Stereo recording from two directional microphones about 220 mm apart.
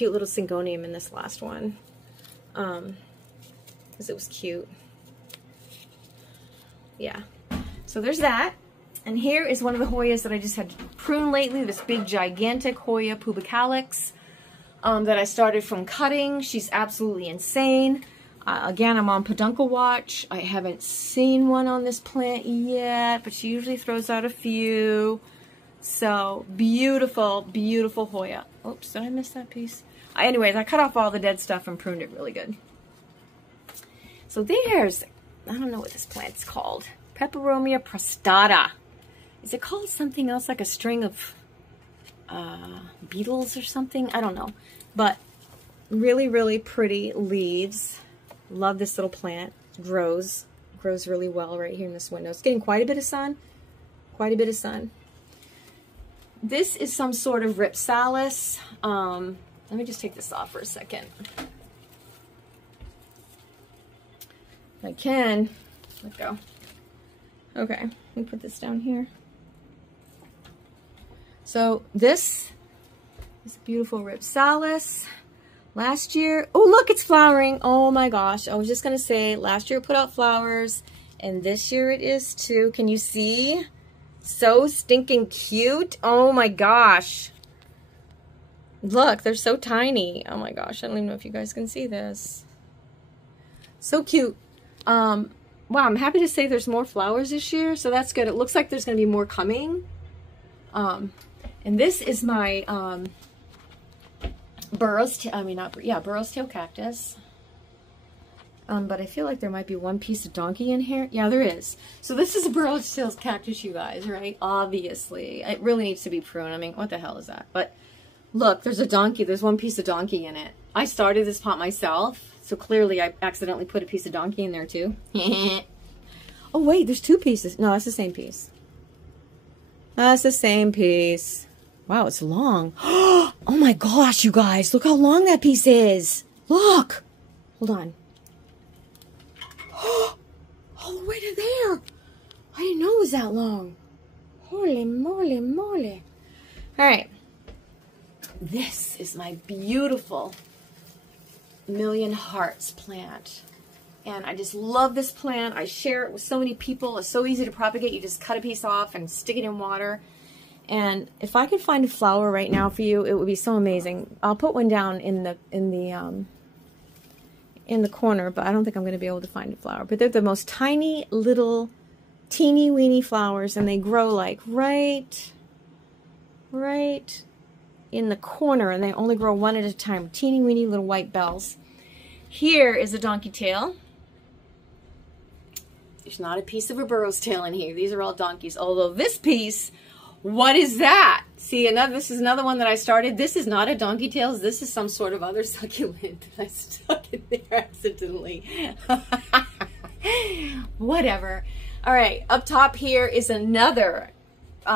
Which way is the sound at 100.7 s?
Centre (ahead or behind).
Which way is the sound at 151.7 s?
5° right (ahead or behind).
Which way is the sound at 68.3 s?
30° right (ahead or behind).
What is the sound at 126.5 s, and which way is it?
Speech, 10° right (ahead or behind).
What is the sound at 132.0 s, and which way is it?
Speech, 45° right (ahead or behind).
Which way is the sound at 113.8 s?
5° right (ahead or behind).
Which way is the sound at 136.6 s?
20° right (ahead or behind).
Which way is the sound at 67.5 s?
20° right (ahead or behind).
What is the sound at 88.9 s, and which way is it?
Speech, centre (ahead or behind).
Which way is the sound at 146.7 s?
25° right (ahead or behind).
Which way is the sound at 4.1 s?
Centre (ahead or behind).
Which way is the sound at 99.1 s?
15° left (ahead or behind).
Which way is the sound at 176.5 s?
5° right (ahead or behind).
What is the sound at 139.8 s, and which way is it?
Gasp, 15° right (ahead or behind).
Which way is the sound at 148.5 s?
5° right (ahead or behind).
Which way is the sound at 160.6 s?
25° right (ahead or behind).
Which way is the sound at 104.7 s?
5° right (ahead or behind).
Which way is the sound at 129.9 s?
35° right (ahead or behind).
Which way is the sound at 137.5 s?
15° right (ahead or behind).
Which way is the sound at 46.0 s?
5° right (ahead or behind).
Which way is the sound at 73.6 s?
10° right (ahead or behind).